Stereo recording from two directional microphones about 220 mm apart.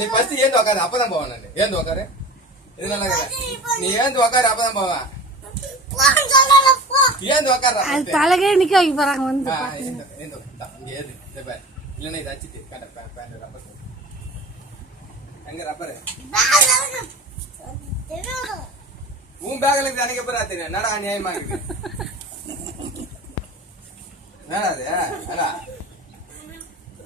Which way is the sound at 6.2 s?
20° left (ahead or behind).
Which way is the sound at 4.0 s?
20° left (ahead or behind).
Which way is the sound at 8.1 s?
Centre (ahead or behind).